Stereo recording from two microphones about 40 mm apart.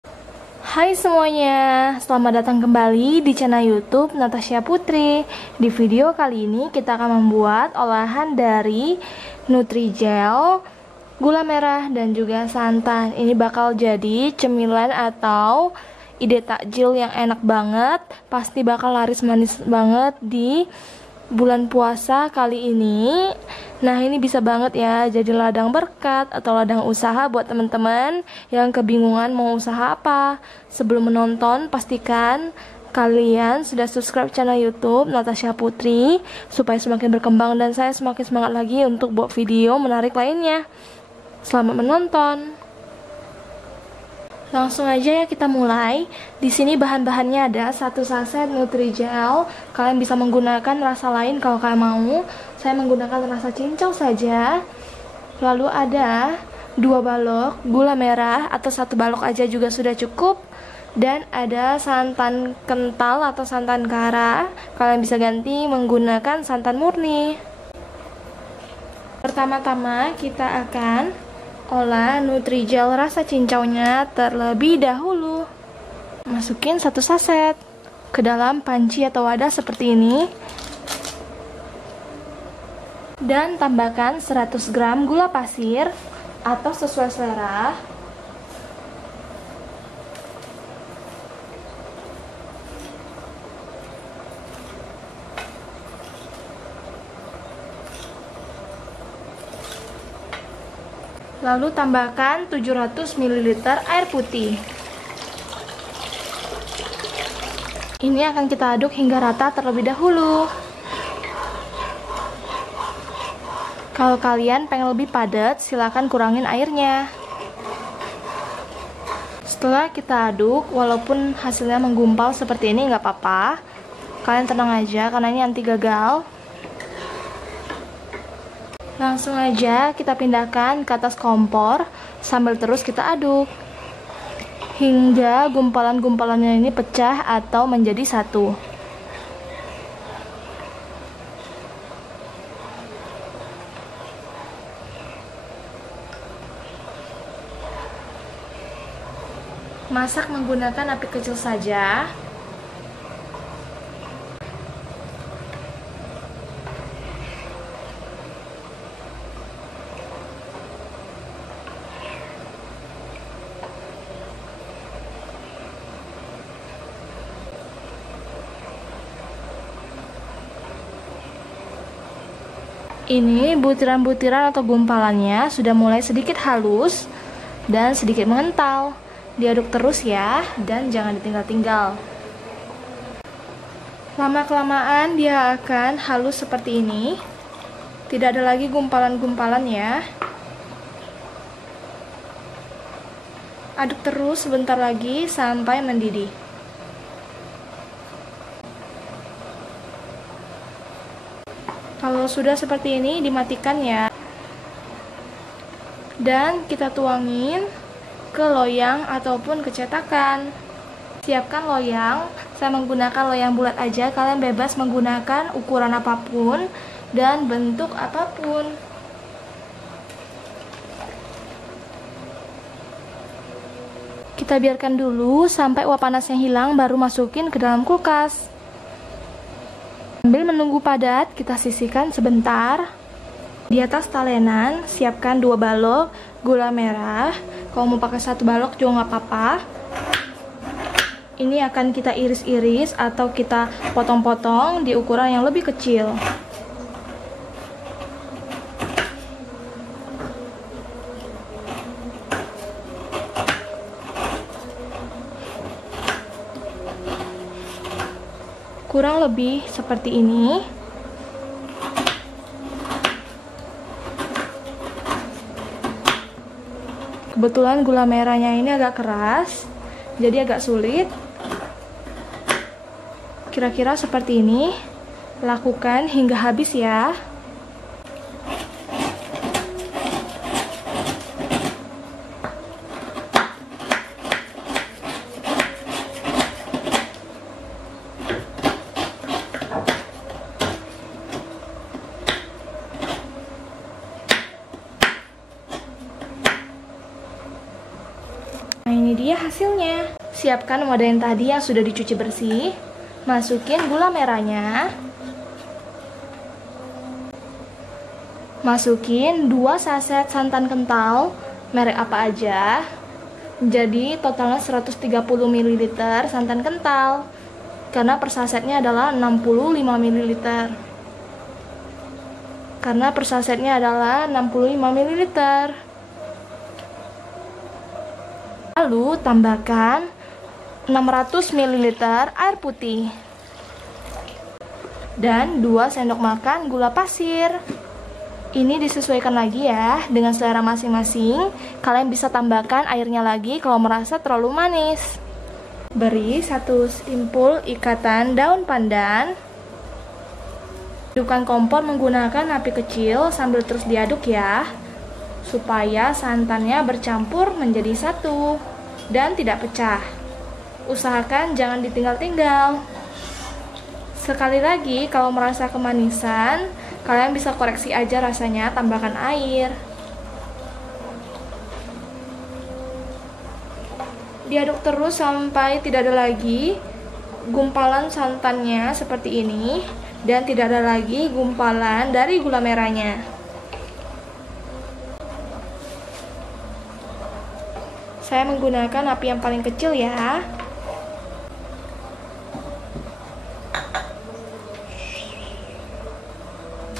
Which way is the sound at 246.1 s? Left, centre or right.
Centre.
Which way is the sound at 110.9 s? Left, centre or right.
Centre.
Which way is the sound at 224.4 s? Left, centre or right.
Left.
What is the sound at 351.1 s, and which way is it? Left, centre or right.
A woman's voice, centre.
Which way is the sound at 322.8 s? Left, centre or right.
Left.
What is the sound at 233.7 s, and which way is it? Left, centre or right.
A woman's voice, left.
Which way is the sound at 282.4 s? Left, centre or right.
Centre.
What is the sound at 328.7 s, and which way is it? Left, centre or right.
A woman's voice, centre.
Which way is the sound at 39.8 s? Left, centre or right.
Centre.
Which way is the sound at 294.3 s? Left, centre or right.
Centre.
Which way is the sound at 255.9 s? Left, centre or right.
Centre.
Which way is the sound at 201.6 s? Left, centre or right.
Centre.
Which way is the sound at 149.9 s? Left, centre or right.
Centre.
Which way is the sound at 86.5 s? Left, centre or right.
Centre.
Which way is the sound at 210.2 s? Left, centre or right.
Centre.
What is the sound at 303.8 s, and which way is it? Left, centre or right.
A woman's voice, centre.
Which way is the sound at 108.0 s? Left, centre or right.
Left.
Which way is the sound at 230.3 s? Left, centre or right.
Left.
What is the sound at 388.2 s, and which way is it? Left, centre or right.
A woman's voice, centre.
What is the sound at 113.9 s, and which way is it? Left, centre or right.
A woman's voice, left.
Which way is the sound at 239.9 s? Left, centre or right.
Centre.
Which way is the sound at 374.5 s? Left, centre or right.
Centre.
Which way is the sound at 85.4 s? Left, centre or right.
Right.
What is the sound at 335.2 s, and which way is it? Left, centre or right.
A woman's voice, centre.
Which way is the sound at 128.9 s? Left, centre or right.
Left.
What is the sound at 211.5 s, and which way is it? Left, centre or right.
A woman's voice, left.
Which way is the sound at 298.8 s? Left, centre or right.
Centre.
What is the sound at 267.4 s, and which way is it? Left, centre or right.
A woman's voice, left.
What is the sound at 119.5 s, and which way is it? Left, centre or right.
A woman's voice, left.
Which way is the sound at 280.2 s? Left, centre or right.
Centre.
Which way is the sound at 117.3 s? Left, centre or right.
Centre.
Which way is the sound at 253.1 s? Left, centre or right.
Centre.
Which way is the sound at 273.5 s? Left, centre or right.
Left.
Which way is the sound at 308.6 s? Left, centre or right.
Left.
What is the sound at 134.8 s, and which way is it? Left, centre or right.
A woman's voice, left.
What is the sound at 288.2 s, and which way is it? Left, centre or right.
Wood, centre.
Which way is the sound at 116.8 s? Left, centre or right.
Left.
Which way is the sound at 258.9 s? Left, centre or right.
Left.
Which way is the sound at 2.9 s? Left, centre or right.
Left.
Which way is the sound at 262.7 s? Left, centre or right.
Centre.